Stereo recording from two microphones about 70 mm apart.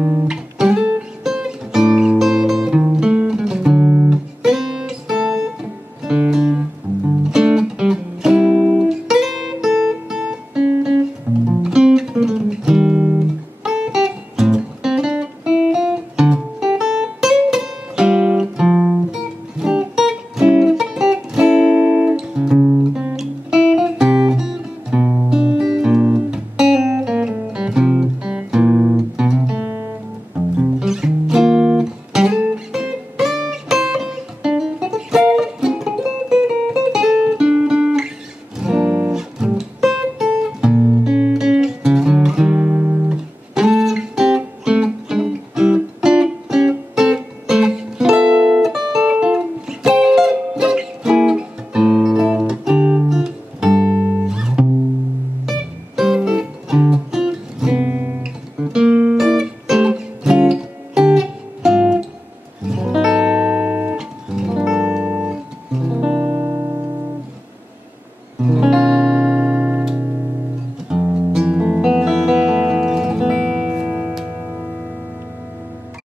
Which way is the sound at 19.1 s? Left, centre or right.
Centre.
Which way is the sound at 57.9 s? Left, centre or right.
Right.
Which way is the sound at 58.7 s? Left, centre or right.
Centre.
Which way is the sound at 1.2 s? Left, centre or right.
Centre.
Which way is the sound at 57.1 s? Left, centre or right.
Centre.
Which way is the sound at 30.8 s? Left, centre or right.
Centre.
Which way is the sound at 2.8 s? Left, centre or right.
Centre.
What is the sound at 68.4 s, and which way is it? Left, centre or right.
Music, centre.